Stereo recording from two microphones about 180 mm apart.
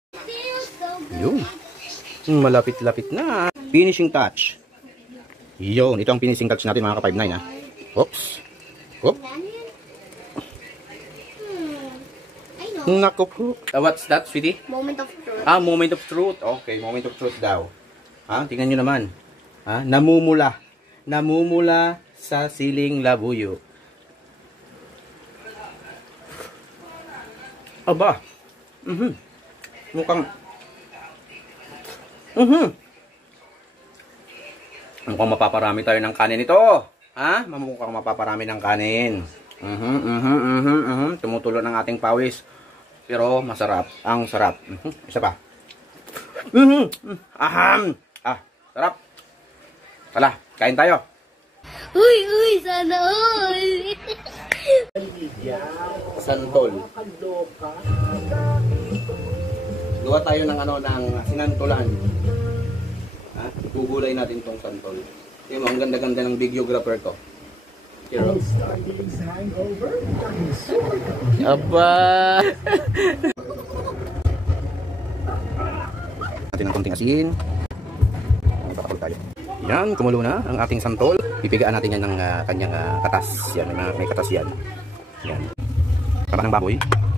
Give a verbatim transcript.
Yun. Malapit-lapit na. Finishing touch. Yun. Ito ang finishing touch natin mga ka five nine ha. Oops. Oop. Naku po. Uh, what's that, sweetie? Moment of truth. Ah, moment of truth. Okay, moment of truth daw. Ha? Tingnan nyo naman. Ha? Namumula. Namumula sa siling labuyo. Aba. Mhm. Mukhang Mhm. Mukhang mapaparami tayo ng kanin ito. Ha? Mukhang mapaparami ng kanin. Mhm, mhm, mhm, mhm. Tumutulo ng ating pawis. Pero masarap. Ang sarap. Mhm. Isa pa. Mhm. Aham. Ah, sarap. Tala, kain tayo. Uy, uy, sana all. Santol. Gawa tayo ng ano ng sinantolan. Ha? Gugulay natin tong santol. Tingnan mo, ang ganda-ganda ng videographer ko. Pero Aba. Natin ng konting asin. Ipapakul tayo. Yan, kumulo na ang ating santol. Pipigaan natin yan ng uh, kanyang uh, katas. Yan, may, may katas yan. Yan. Taba ng baboy.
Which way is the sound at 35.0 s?
10° left (ahead or behind).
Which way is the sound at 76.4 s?
20° right (ahead or behind).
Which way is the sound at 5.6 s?
5° right (ahead or behind).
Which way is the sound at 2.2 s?
5° right (ahead or behind).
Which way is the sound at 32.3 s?
10° left (ahead or behind).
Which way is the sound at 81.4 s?
15° right (ahead or behind).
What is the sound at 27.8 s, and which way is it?
Speech, 10° left (ahead or behind).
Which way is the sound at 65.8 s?
15° left (ahead or behind).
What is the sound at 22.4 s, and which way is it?
Speech, 15° left (ahead or behind).